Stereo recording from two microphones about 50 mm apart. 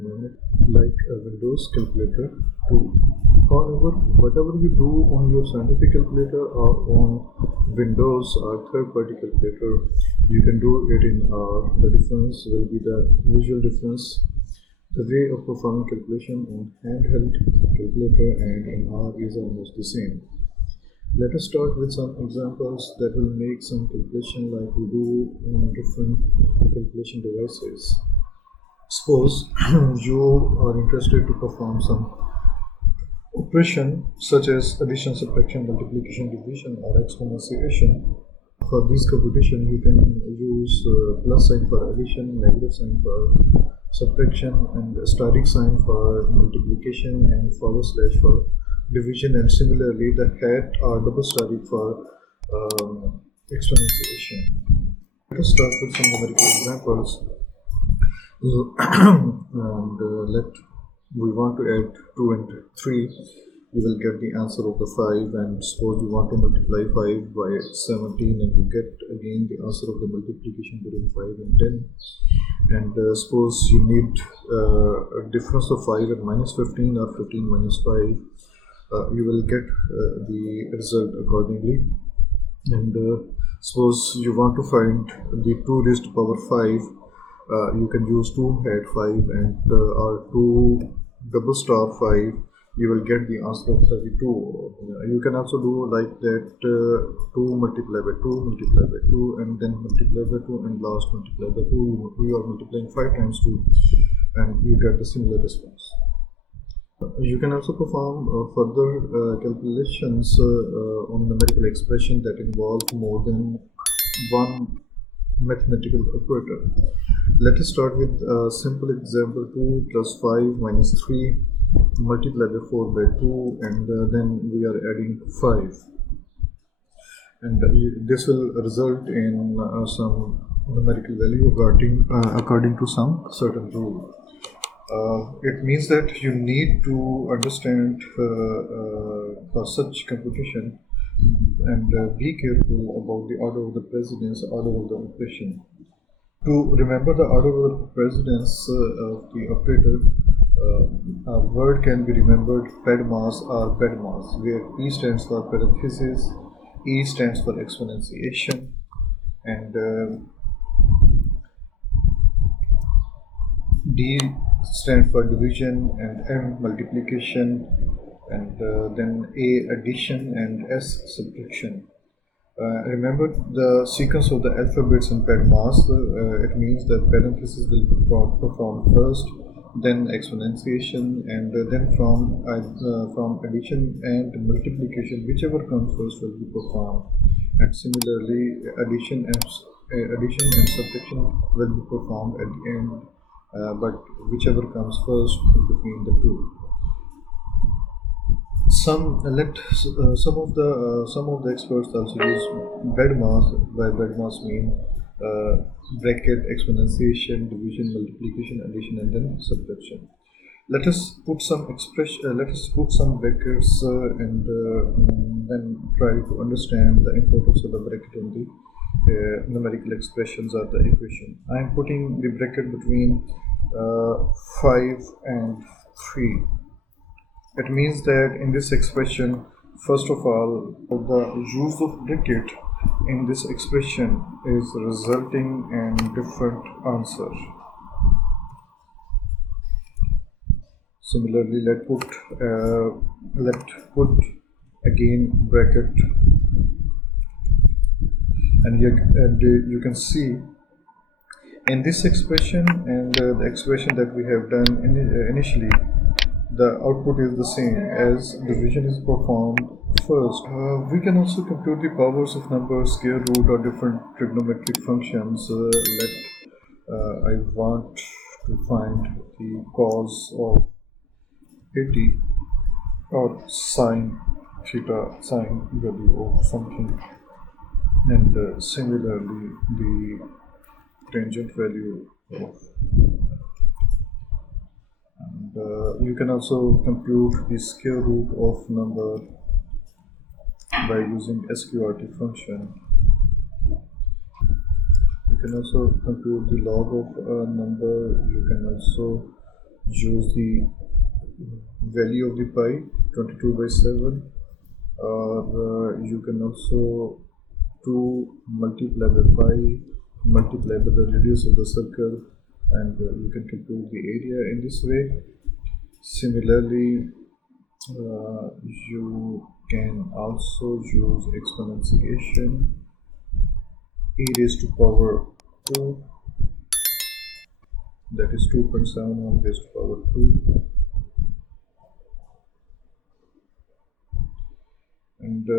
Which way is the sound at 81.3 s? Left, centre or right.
Centre.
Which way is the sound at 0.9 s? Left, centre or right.
Centre.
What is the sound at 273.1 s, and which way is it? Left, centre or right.
Speech, centre.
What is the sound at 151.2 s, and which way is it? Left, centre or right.
Speech, centre.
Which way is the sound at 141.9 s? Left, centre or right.
Centre.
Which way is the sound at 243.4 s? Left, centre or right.
Left.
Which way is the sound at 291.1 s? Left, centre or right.
Centre.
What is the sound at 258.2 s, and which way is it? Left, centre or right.
Speech, left.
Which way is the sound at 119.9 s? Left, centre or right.
Centre.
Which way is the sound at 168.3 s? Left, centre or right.
Centre.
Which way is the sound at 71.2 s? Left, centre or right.
Centre.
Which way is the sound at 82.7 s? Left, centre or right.
Centre.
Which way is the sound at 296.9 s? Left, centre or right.
Centre.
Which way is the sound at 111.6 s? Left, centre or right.
Centre.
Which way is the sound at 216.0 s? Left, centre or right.
Centre.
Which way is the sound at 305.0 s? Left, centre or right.
Left.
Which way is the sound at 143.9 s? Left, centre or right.
Centre.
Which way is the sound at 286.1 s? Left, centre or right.
Centre.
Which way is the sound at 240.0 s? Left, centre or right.
Left.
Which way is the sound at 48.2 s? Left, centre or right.
Centre.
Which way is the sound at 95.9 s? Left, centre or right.
Centre.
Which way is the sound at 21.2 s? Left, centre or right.
Centre.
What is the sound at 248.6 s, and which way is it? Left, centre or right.
Speech, centre.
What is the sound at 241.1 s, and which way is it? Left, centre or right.
Speech, centre.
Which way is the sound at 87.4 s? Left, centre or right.
Left.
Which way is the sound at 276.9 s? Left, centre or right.
Centre.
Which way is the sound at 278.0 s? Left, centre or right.
Centre.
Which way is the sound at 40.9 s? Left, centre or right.
Centre.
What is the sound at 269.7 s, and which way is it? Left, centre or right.
Speech, centre.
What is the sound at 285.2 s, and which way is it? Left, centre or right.
Speech, centre.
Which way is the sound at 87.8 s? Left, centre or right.
Centre.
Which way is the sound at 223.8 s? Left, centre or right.
Left.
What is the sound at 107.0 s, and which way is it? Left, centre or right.
Speech, centre.